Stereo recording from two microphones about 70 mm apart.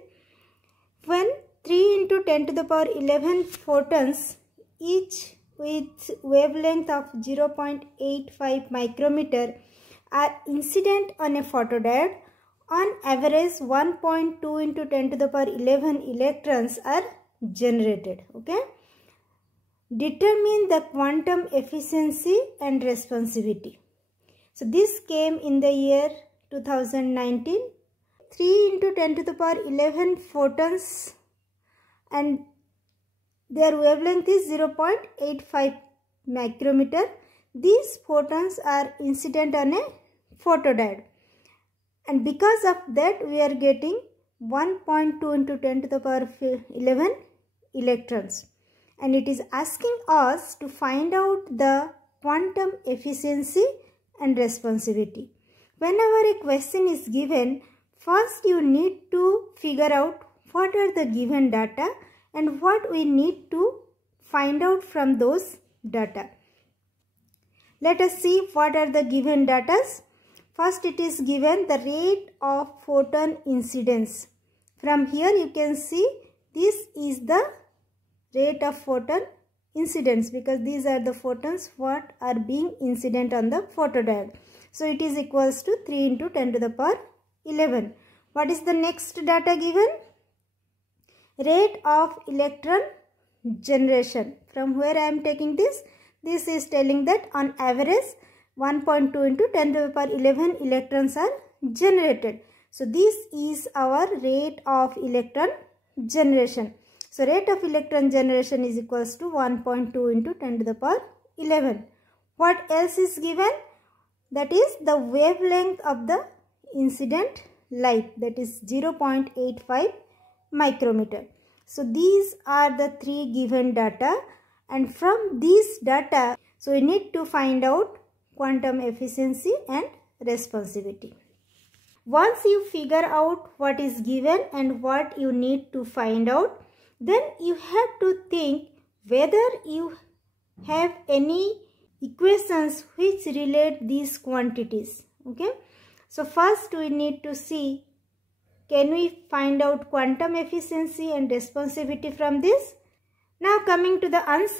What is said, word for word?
When three into ten to the power eleven photons, each with wavelength of zero point eight five micrometer, are incident on a photodiode, on average one point two into ten to the power eleven electrons are generated. Okay. Determine the quantum efficiency and responsivity. So this came in the year two thousand nineteen. three into ten to the power eleven photons and their wavelength is zero point eight five micrometer. These photons are incident on a photodiode, and because of that we are getting one point two into ten to the power eleven electrons, and it is asking us to find out the quantum efficiency and responsivity. Whenever a question is given, first you need to figure out what are the given data and what we need to find out from those data. Let us see what are the given data. First it is given the rate of photon incidence. From here you can see this is the rate of photon incidence, because these are the photons what are being incident on the photodiode. So it is equals to three into ten to the power eleven. What is the next data given? Rate of electron generation. From where I am taking this? This is telling that on average one point two into ten to the power eleven electrons are generated. So this is our rate of electron generation. So rate of electron generation is equals to one point two into ten to the power eleven. What else is given? That is the wavelength of the incident light, that is zero point eight five micrometer. So these are the three given data, and from these data, so we need to find out quantum efficiency and responsivity. Once you figure out what is given and what you need to find out, then you have to think whether you have any equations which relate these quantities. Okay. So first we need to see, can we find out quantum efficiency and responsivity from this? Now coming to the answer.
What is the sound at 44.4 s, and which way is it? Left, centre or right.
A woman's voice, left.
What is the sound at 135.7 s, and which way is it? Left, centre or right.
A woman's voice, centre.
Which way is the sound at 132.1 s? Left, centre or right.
Centre.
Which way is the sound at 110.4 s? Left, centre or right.
Left.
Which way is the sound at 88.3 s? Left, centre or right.
Left.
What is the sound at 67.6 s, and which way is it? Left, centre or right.
A woman's voice, left.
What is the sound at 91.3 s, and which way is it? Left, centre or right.
A woman's voice, left.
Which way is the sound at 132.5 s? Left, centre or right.
Left.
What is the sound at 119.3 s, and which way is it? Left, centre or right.
Speech, left.